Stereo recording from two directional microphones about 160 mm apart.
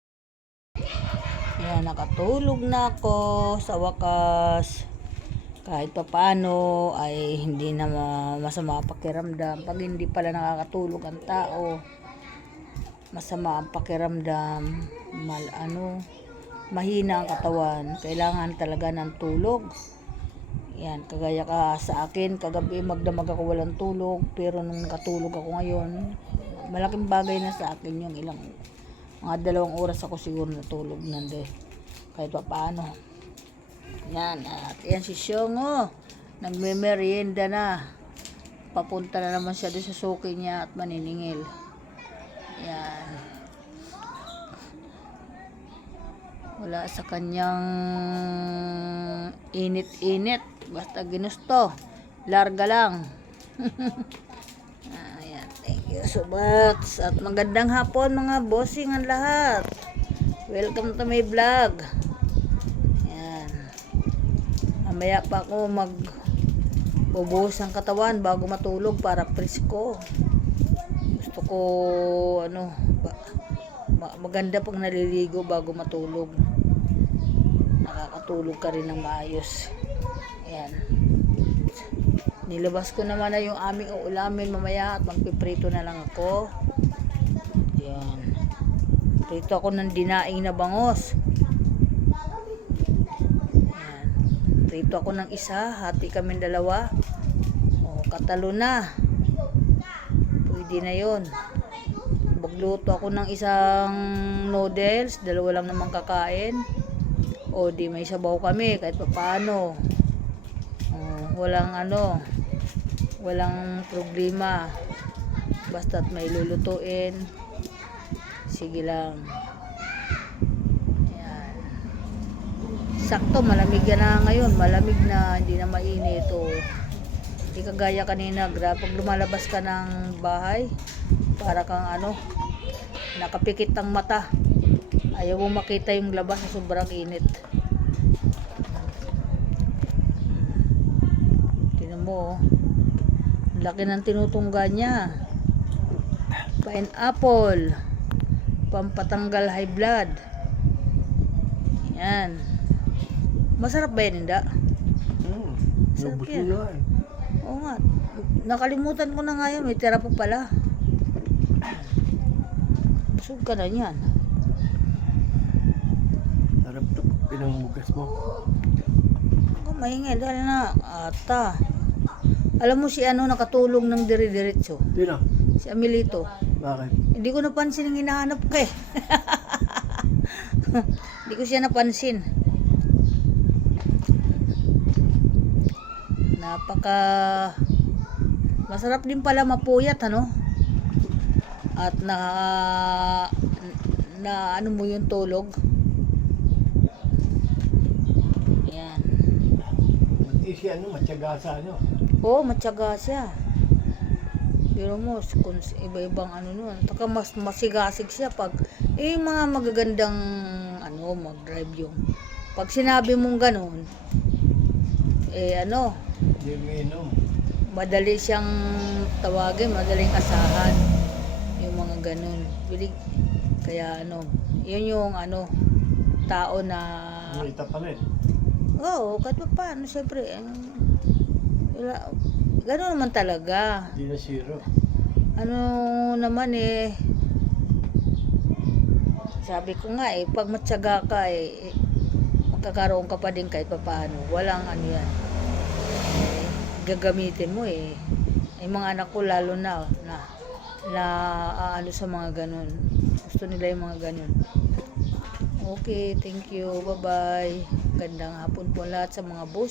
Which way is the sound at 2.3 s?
20° right (ahead or behind).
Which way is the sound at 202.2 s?
15° right (ahead or behind).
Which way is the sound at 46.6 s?
20° right (ahead or behind).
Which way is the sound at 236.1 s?
15° right (ahead or behind).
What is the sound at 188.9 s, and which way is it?
Speech, 20° right (ahead or behind).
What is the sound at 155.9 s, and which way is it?
Speech, 20° right (ahead or behind).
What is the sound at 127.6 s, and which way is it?
Speech, 20° right (ahead or behind).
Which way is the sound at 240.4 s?
15° right (ahead or behind).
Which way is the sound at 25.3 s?
10° right (ahead or behind).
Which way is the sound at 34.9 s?
10° right (ahead or behind).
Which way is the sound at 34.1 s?
35° left (ahead or behind).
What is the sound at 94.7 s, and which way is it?
Speech, 15° right (ahead or behind).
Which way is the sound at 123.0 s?
20° right (ahead or behind).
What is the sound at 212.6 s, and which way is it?
Speech, 20° right (ahead or behind).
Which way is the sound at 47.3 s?
20° right (ahead or behind).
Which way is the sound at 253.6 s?
15° right (ahead or behind).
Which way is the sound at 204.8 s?
15° right (ahead or behind).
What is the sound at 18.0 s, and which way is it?
Speech, centre (ahead or behind).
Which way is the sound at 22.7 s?
Centre (ahead or behind).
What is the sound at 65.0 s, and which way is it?
Speech, 15° right (ahead or behind).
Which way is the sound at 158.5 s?
20° right (ahead or behind).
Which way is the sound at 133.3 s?
15° right (ahead or behind).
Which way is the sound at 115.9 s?
15° right (ahead or behind).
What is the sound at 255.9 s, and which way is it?
Speech, 15° right (ahead or behind).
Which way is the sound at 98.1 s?
20° right (ahead or behind).